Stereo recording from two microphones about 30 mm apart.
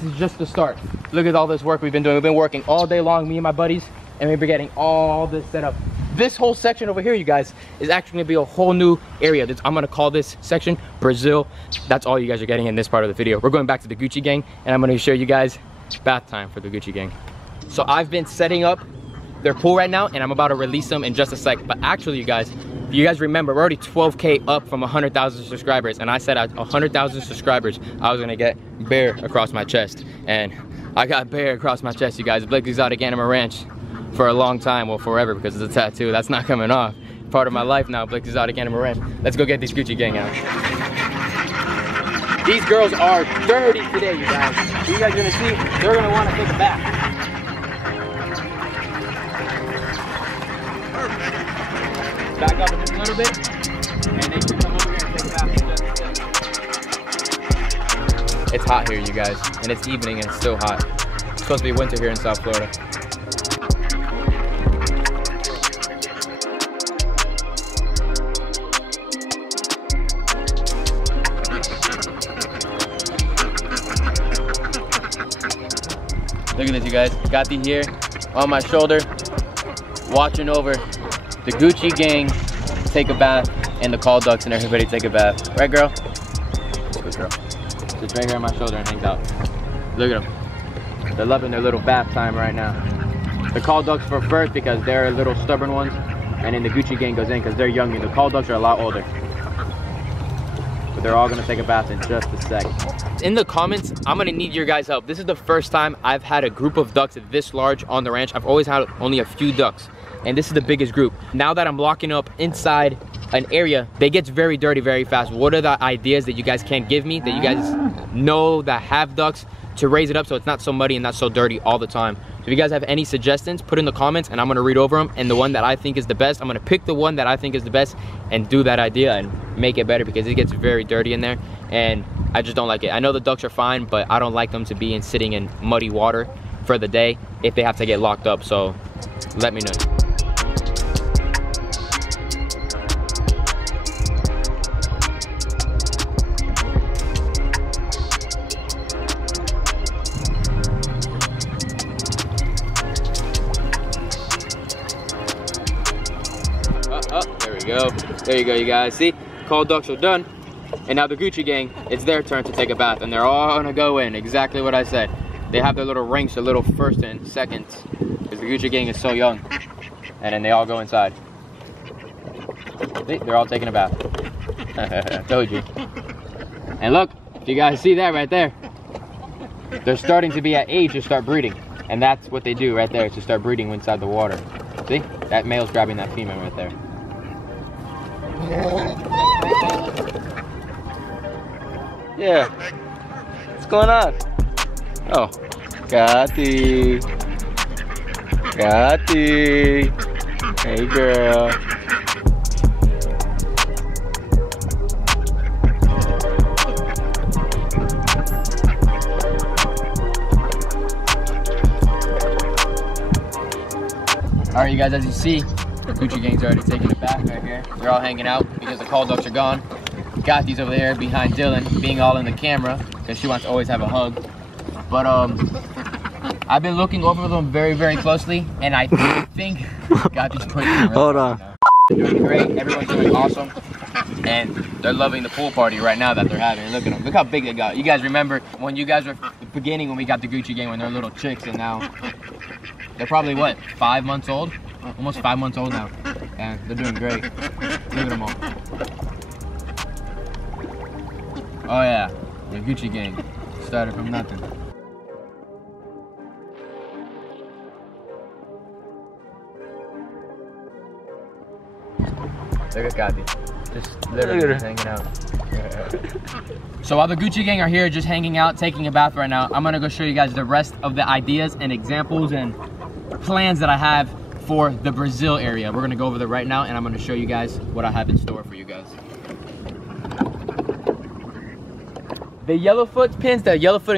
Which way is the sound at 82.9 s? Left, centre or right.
Centre.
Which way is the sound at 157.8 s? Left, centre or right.
Centre.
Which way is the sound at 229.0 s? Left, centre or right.
Centre.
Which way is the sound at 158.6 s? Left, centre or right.
Left.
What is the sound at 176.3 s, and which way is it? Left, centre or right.
Boat, right.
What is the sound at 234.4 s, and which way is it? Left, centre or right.
Speech, centre.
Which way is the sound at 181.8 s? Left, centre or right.
Left.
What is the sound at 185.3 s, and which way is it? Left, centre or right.
Speech, left.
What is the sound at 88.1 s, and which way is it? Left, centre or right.
Speech, centre.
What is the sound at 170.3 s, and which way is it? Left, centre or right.
Speech, left.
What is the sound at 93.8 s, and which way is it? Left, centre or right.
Speech, left.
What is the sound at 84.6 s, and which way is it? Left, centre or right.
Speech, centre.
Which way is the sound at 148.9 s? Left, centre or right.
Centre.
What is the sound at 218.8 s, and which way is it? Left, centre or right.
Speech, centre.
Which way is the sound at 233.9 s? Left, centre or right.
Centre.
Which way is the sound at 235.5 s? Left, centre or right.
Centre.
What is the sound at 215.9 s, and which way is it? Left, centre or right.
Speech, centre.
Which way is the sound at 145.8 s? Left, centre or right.
Centre.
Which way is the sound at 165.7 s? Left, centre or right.
Left.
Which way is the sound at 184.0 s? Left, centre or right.
Centre.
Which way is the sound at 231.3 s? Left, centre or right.
Centre.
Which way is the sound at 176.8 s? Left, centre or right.
Centre.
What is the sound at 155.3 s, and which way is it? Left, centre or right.
Music, centre.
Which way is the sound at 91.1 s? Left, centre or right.
Left.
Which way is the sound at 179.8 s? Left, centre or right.
Left.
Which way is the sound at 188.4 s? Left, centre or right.
Right.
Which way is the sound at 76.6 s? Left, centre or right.
Centre.